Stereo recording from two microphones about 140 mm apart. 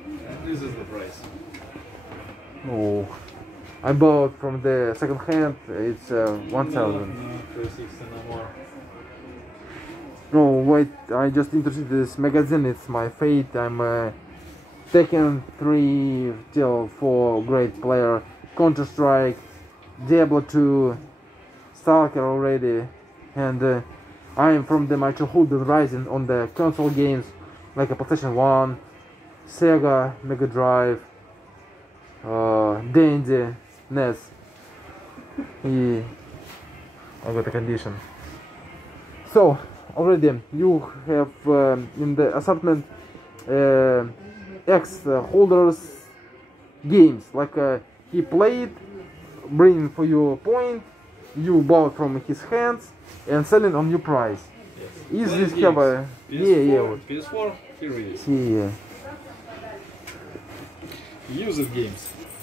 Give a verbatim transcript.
And this is the price. Oh, I bought from the second hand. It's uh, one thousand. No, three sixty no more. No, wait. I just interested in this magazine. It's my fate. I'm a Tekken three till four great player. Counter Strike, Diablo two, Stalker already, and uh, I am from the my childhood rising on the console games like a PlayStation one, Sega, Mega Drive, uh, Dandy, N E S. И I got a condition. So already you have uh, in the assortment uh, X holders games like uh, he played, bring for you a point, you bought from his hands and selling on your price. Yes. Is this have a P S four, yeah yeah P S four here it is. Yeah. Used games.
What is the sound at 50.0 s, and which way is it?
Speech, 5° right (ahead or behind).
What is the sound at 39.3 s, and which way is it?
Speech, 20° left (ahead or behind).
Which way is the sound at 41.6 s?
25° left (ahead or behind).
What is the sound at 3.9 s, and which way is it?
Speech, 5° left (ahead or behind).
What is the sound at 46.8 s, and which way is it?
Speech, 25° left (ahead or behind).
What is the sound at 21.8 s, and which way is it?
Speech, 15° left (ahead or behind).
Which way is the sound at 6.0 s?
5° left (ahead or behind).